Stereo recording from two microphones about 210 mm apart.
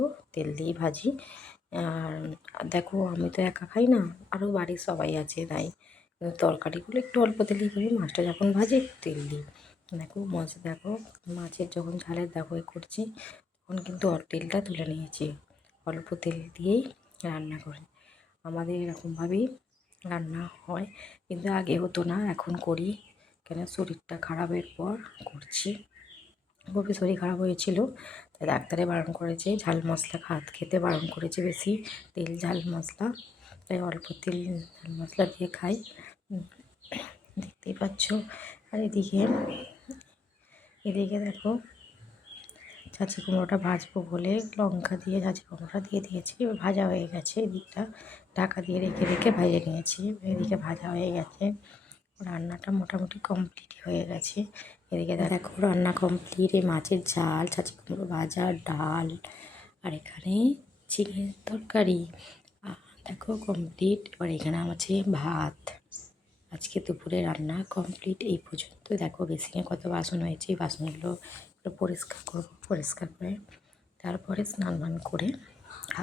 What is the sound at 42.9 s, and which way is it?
Speech, 10° left (ahead or behind).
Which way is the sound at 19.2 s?
5° left (ahead or behind).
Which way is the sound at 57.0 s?
15° left (ahead or behind).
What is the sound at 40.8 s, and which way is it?
Speech, 10° left (ahead or behind).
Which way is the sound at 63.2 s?
10° right (ahead or behind).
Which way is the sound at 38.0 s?
10° left (ahead or behind).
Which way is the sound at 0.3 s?
10° left (ahead or behind).